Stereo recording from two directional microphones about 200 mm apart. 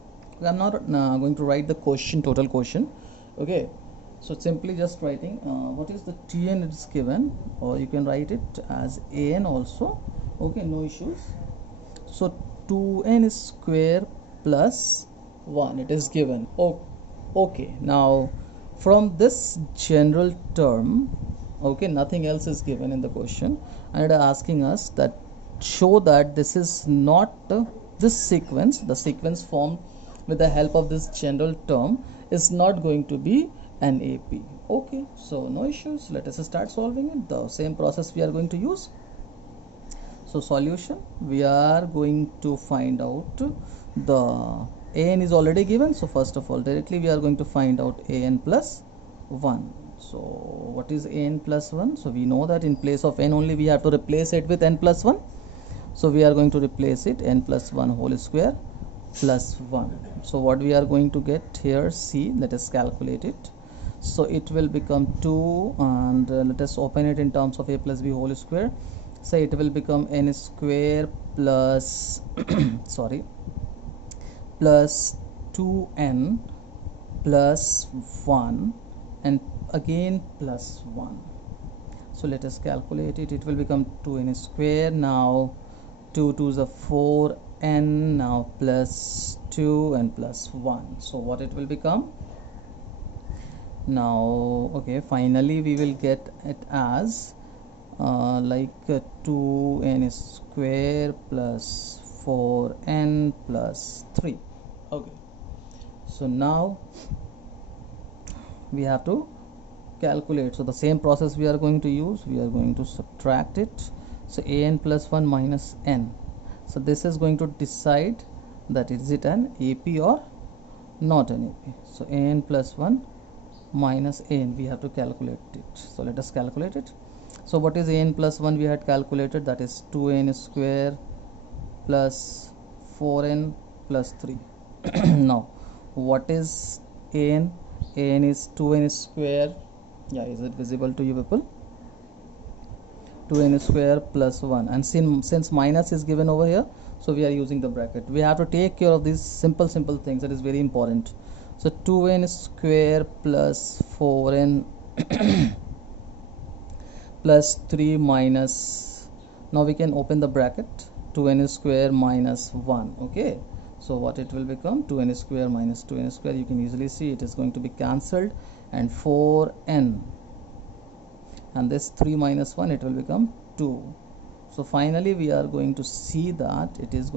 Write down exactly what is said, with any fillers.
I'm now uh, going to write the question, total question. Okay, so simply just writing uh, what is the T N it's given, or you can write it as A N also. Okay, no issues. So two N square plus one, it is given. Oh, okay, now from this general term, okay, nothing else is given in the question, and it is asking us that show that this is not uh, this sequence, the sequence formed with the help of this general term is not going to be an A P. Okay, so no issues. Let us start solving it. The same process we are going to use. So solution, we are going to find out the A N is already given. So first of all, directly we are going to find out A N plus one. So what is A N plus one? So we know that in place of N only we have to replace it with N plus one. So we are going to replace it N plus one whole square plus one. So what we are going to get here, C, let us calculate it. So it will become two, and uh, let us open it in terms of A plus B whole square. So it will become N square plus sorry plus two N plus one and again plus one. So let us calculate it. It will become two N square. Now two twos are four N, now plus two and plus one. So what it will become now? Okay, finally we will get it as uh, like uh, two N square plus four N plus three. Okay, so now we have to calculate. So the same process we are going to use. We are going to subtract it. So A N plus one minus N. So this is going to decide that is it an A P or not an A P. So A N plus one minus A N, we have to calculate it. So let us calculate it. So what is A N plus one we had calculated? That is two N square plus four N plus three. Now what is A N? A N is two N square. Yeah, is it visible to you people? two N square plus one, and since, since minus is given over here, so we are using the bracket. We have to take care of these simple simple things, that is very important. So two N square plus four N plus three minus, now we can open the bracket, two N square minus one. Okay, so what it will become, two N square minus two N square, you can easily see it is going to be cancelled, and four N, and this three minus one, it will become two. So finally we are going to see that it is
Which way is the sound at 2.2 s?
65° right (ahead or behind).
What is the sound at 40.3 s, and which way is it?
Speech, 65° right (ahead or behind).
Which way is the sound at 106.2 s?
55° right (ahead or behind).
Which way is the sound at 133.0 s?
60° right (ahead or behind).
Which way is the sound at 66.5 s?
60° right (ahead or behind).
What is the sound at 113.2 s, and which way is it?
Speech, 60° right (ahead or behind).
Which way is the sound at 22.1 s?
45° right (ahead or behind).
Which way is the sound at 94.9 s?
60° right (ahead or behind).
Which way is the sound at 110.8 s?
65° right (ahead or behind).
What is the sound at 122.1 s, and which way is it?
Speech, 60° right (ahead or behind).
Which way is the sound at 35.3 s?
50° right (ahead or behind).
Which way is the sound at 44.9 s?
60° right (ahead or behind).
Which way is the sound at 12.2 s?
75° right (ahead or behind).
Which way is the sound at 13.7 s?
70° right (ahead or behind).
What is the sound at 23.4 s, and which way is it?
A woman's voice, 60° right (ahead or behind).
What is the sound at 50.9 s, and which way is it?
A man's voice, 60° right (ahead or behind).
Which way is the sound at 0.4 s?
65° right (ahead or behind).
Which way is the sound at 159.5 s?
55° right (ahead or behind).